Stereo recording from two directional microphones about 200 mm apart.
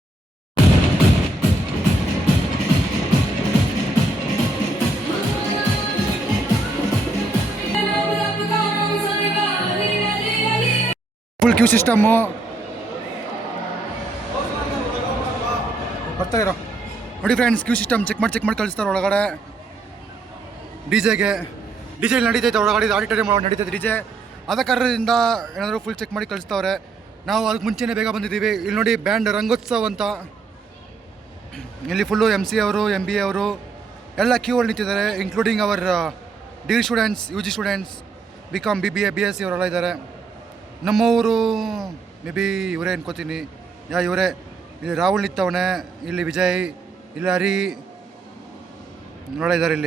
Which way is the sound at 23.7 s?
10° left (ahead or behind).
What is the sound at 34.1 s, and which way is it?
A man's voice, centre (ahead or behind).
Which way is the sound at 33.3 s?
Centre (ahead or behind).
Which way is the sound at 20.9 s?
5° right (ahead or behind).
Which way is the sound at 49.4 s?
Centre (ahead or behind).